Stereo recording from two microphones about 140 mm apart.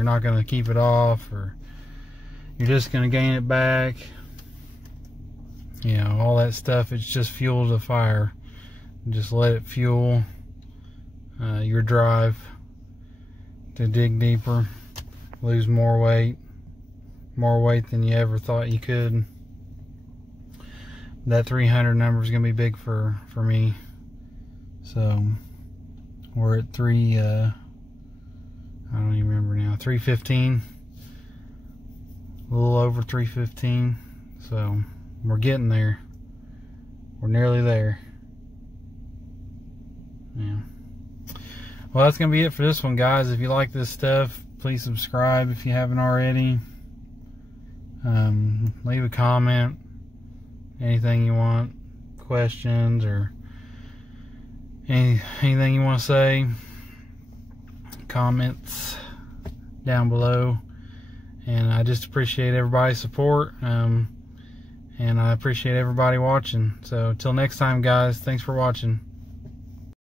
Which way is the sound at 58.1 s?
5° left (ahead or behind).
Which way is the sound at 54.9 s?
5° left (ahead or behind).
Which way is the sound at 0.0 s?
5° left (ahead or behind).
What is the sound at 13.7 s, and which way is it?
Speech, 10° left (ahead or behind).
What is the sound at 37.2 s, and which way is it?
Speech, 5° right (ahead or behind).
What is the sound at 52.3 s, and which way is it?
Speech, 10° right (ahead or behind).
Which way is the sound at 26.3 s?
25° left (ahead or behind).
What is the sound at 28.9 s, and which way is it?
Speech, 10° left (ahead or behind).